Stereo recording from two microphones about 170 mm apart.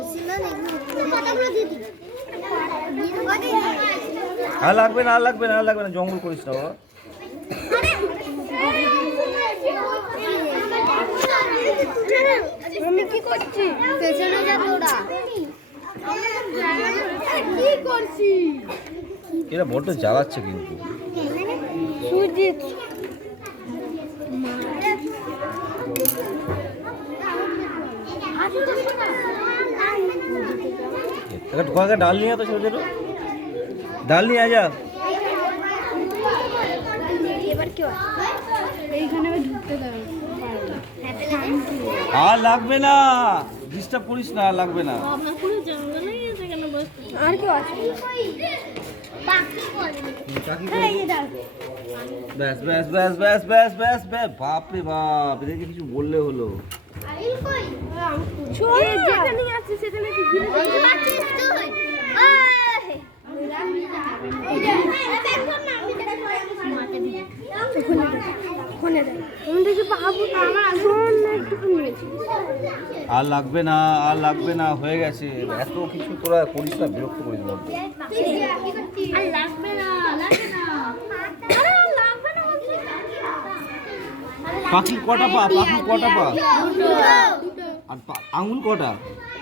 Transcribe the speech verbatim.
আর লাগবে না আর লাগবে না আর লাগবে না জঙ্গল করিস না বাবা আমি কি করছি পেছনে যা তোরা কি করছিস এরা বড় জ্বালাচ্ছে কিন্তু সুজিত अगर ठुका के डाल लिया तो छोड़ दे लो डाल नहीं आ जा আর লাগবে না ডিস্টার্ব করিস না আর লাগবে না পুরো জঙ্গল হয়ে গেছে কেন বস আর কি আছে বাকি করে এই দাও ব্যাস ব্যাস ব্যাস ব্যাস ব্যাস ব্যাস ব্যাস বাপ রে বাপ এদিকে কিছু বললে হলো আইল কই ছোট যেখানে আছে সেখানে কি ঘিরে যাচ্ছিস তুই এই দেখো না আমি যেটা করে মাকে দিই ফোনে দে তুমি দেখি বাবু আমার ফোন একটু নিয়েছি আর লাগবে না আর লাগবে না হয়ে গেছে এত কিছু তোরা করিস না বিরক্ত করিস না আর লাগবে না লাগবে না আরে লাগবে না পাখি কটা পা পাখি কটা পা দুটো আর আঙ্গুল কটা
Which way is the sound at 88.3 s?
25° left (ahead or behind).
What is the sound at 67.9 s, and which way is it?
Speech, 70° left (ahead or behind).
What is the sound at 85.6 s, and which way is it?
A child's voice, 55° left (ahead or behind).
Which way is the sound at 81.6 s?
40° right (ahead or behind).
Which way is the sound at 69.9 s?
Centre (ahead or behind).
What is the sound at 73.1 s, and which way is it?
A man's voice, 35° left (ahead or behind).